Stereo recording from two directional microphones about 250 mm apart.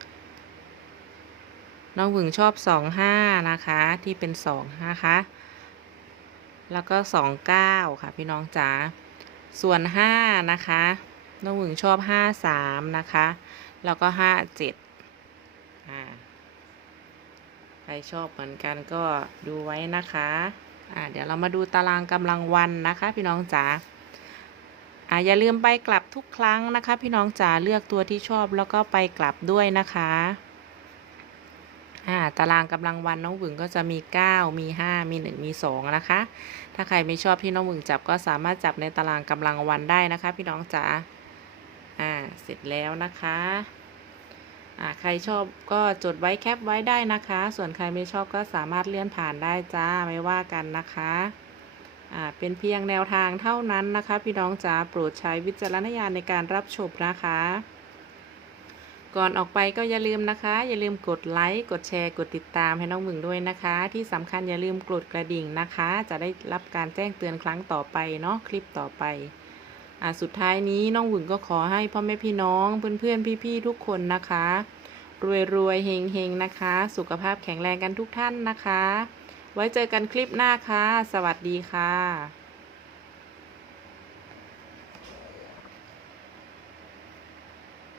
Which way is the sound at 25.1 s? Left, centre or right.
Right.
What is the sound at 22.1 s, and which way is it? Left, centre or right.
A woman's voice, right.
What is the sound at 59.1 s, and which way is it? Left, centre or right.
A woman's voice, centre.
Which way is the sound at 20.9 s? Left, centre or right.
Right.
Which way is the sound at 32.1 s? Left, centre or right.
Right.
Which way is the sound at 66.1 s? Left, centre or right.
Centre.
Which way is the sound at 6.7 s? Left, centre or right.
Right.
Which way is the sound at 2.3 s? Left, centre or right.
Right.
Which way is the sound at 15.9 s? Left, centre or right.
Right.